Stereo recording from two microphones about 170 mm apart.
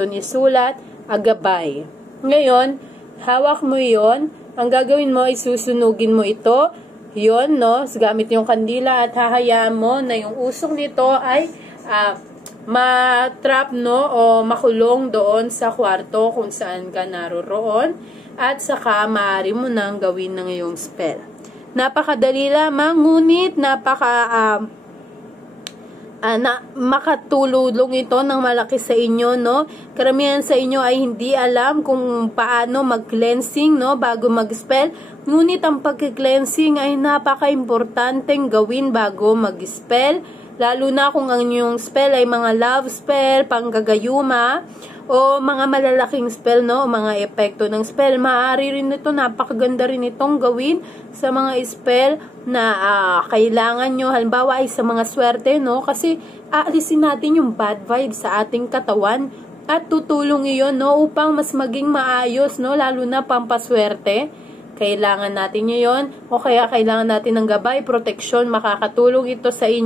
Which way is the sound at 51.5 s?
10° right (ahead or behind).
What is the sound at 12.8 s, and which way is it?
Speech, centre (ahead or behind).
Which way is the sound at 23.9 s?
5° right (ahead or behind).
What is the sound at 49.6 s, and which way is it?
A woman's voice, 15° right (ahead or behind).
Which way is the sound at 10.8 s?
Centre (ahead or behind).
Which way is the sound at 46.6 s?
10° right (ahead or behind).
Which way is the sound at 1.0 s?
25° right (ahead or behind).